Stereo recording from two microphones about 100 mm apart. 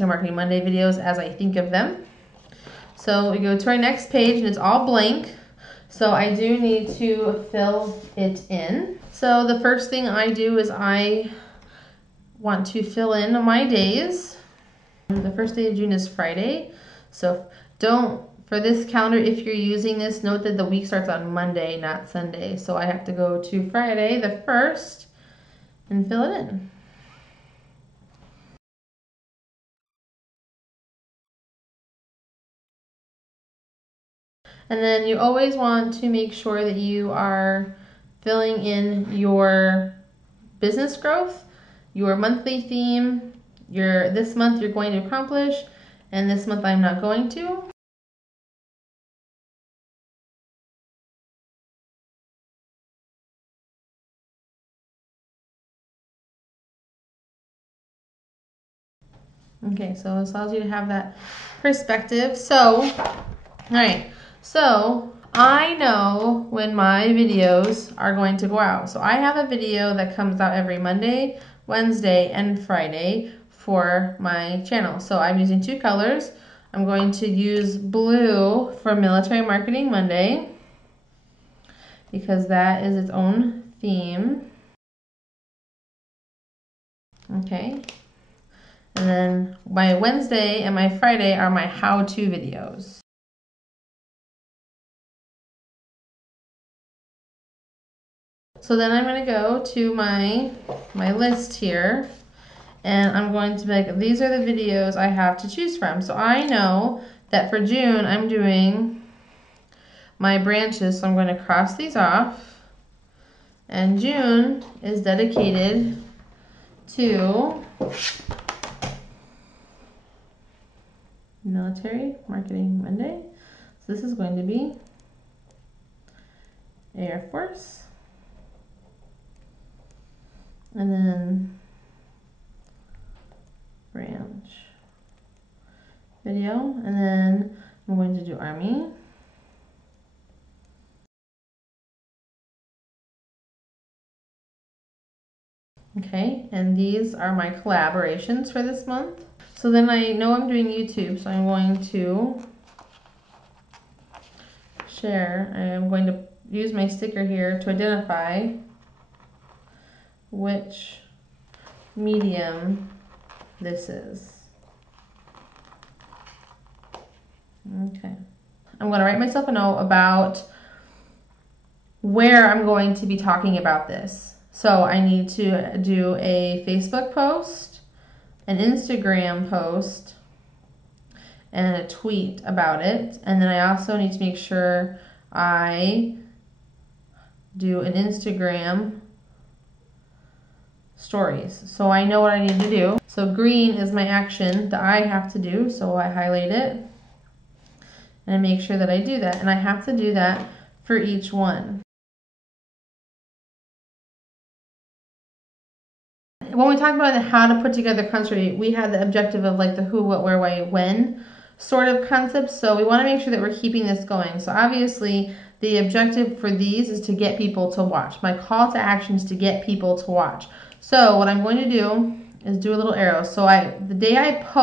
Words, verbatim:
Marketing Monday videos as I think of them. So we go to our next page and it's all blank. So I do need to fill it in. So the first thing I do is I want to fill in my days. The first day of June is Friday. So don't, for this calendar, if you're using this, note that the week starts on Monday, not Sunday. So I have to go to Friday the first and fill it in. And then you always want to make sure that you are filling in your business growth, your monthly theme, your this month you're going to accomplish, and this month I'm not going to. Okay, so this allows you to have that perspective. So, all right. So I know when my videos are going to go out. So I have a video that comes out every Monday, Wednesday, and Friday for my channel. So I'm using two colors. I'm going to use blue for Military Marketing Monday because that is its own theme. Okay. And then my Wednesday and my Friday are my how-to videos. So then I'm going to go to my, my list here, and I'm going to be like, these are the videos I have to choose from. So I know that for June, I'm doing my branches, so I'm going to cross these off. And June is dedicated to Military Marketing Monday. So this is going to be Air Force. And then branch video, and then I'm going to do Army. Okay, and these are my collaborations for this month. So then I know I'm doing YouTube, so I'm going to share. I'm going to use my sticker here to identify which medium this is. Okay. I'm going to write myself a note about where I'm going to be talking about this. So I need to do a Facebook post, an Instagram post, and a tweet about it. And then I also need to make sure I do an Instagram stories. So I know what I need to do. So green is my action that I have to do. So I highlight it and I make sure that I do that. And I have to do that for each one. When we talked about how to put together concept, we had the objective of like the who, what, where, why, when sort of concept. So we want to make sure that we're keeping this going. So obviously the objective for these is to get people to watch. My call to action is to get people to watch. So what I'm going to do is do a little arrow. So I, the day I post,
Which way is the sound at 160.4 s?
15° right (ahead or behind).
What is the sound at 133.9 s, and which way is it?
Speech, 25° right (ahead or behind).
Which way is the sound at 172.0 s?
15° right (ahead or behind).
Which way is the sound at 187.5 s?
15° right (ahead or behind).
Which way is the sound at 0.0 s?
Centre (ahead or behind).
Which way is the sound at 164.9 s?
20° right (ahead or behind).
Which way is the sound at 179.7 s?
15° right (ahead or behind).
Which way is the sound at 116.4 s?
20° right (ahead or behind).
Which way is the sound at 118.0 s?
5° left (ahead or behind).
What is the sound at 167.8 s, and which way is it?
A woman's voice, 15° right (ahead or behind).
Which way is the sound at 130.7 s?
20° right (ahead or behind).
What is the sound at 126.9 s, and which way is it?
Speech, 20° right (ahead or behind).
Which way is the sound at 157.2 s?
15° right (ahead or behind).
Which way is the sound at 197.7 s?
20° right (ahead or behind).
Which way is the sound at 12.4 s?
Centre (ahead or behind).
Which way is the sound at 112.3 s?
Centre (ahead or behind).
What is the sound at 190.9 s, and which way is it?
A woman's voice, 15° right (ahead or behind).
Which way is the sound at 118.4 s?
15° right (ahead or behind).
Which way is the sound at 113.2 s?
5° left (ahead or behind).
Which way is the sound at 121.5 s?
20° right (ahead or behind).